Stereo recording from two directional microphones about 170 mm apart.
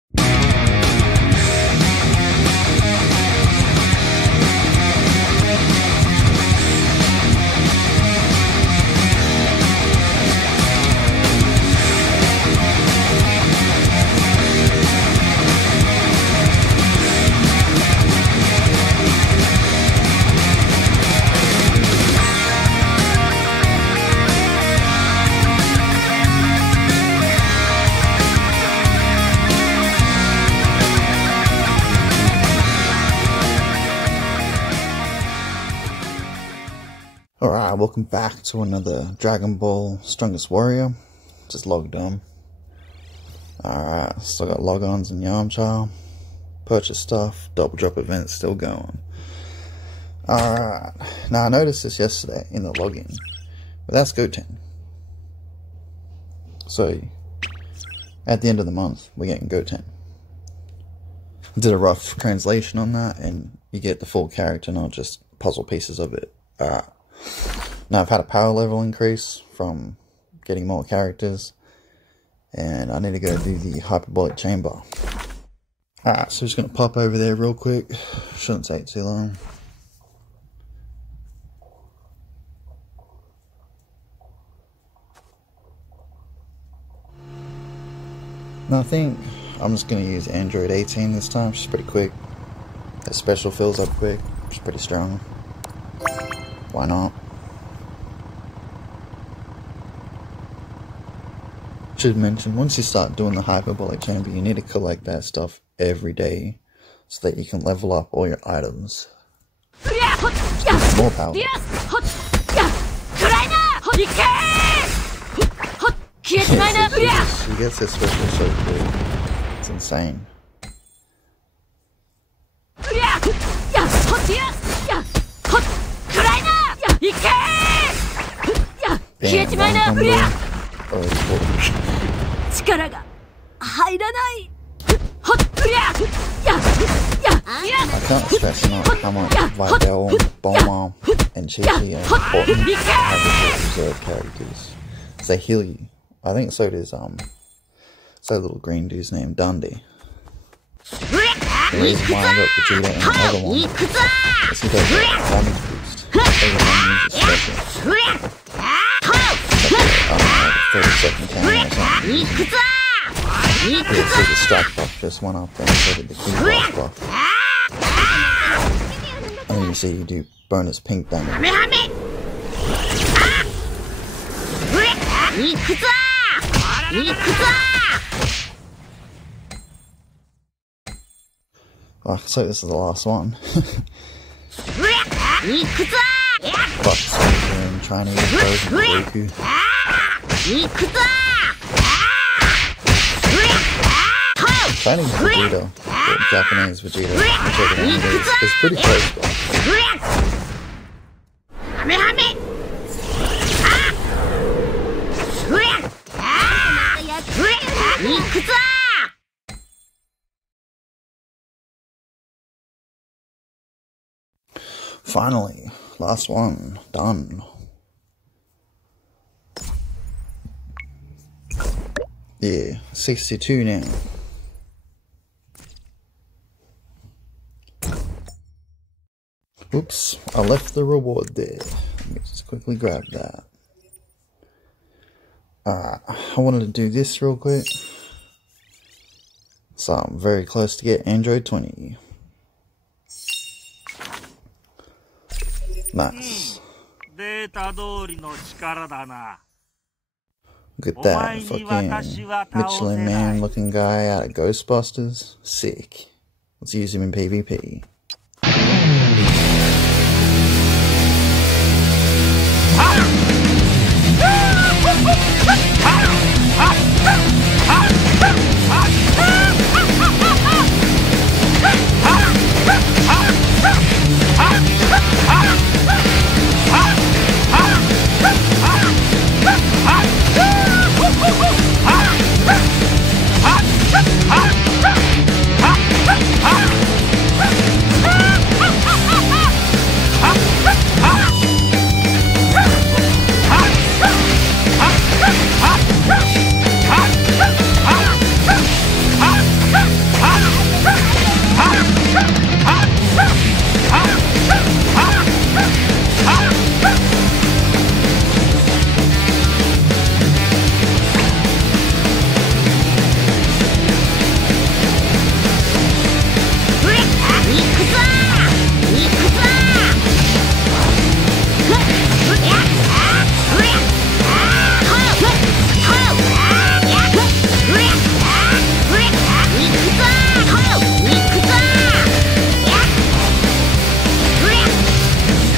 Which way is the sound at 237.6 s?
Centre (ahead or behind).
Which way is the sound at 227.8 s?
Centre (ahead or behind).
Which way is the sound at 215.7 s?
30° left (ahead or behind).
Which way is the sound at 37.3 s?
30° left (ahead or behind).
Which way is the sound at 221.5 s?
Centre (ahead or behind).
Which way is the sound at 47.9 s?
40° left (ahead or behind).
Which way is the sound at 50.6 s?
30° left (ahead or behind).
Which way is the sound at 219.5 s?
Centre (ahead or behind).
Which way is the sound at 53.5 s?
35° left (ahead or behind).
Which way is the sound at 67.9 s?
30° left (ahead or behind).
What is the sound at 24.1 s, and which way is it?
Music, centre (ahead or behind).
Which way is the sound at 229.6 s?
30° left (ahead or behind).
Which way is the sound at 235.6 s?
30° left (ahead or behind).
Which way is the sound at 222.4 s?
35° left (ahead or behind).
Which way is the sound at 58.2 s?
25° left (ahead or behind).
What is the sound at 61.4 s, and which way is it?
Speech, 35° left (ahead or behind).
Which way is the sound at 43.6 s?
35° left (ahead or behind).